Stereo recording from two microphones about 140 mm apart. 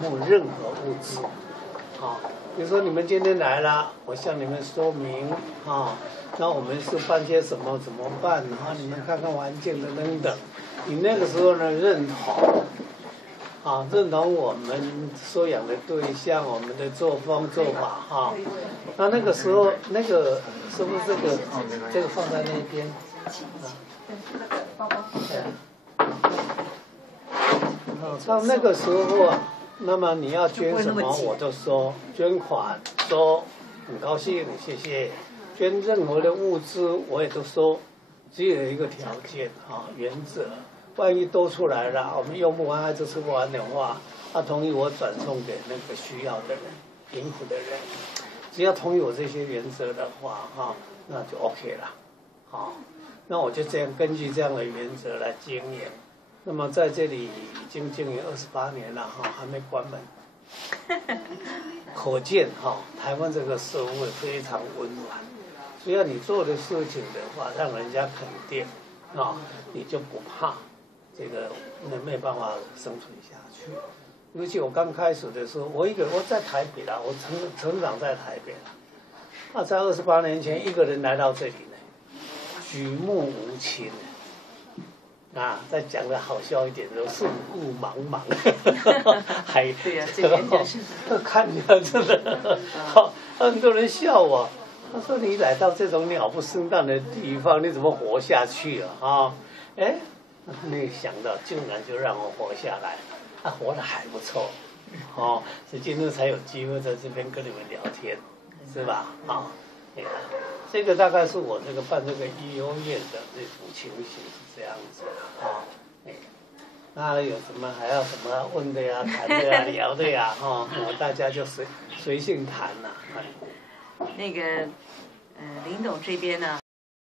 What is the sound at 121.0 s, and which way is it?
Speech, 15° right (ahead or behind).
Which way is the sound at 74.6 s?
20° right (ahead or behind).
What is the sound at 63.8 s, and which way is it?
Speech, centre (ahead or behind).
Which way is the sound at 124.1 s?
5° left (ahead or behind).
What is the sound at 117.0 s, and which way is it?
Speech, centre (ahead or behind).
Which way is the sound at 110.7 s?
5° right (ahead or behind).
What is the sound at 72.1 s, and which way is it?
Speech, 5° right (ahead or behind).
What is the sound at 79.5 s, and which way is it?
Speech, 10° right (ahead or behind).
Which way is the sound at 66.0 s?
5° right (ahead or behind).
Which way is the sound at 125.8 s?
5° left (ahead or behind).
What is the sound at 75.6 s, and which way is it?
Speech, 10° right (ahead or behind).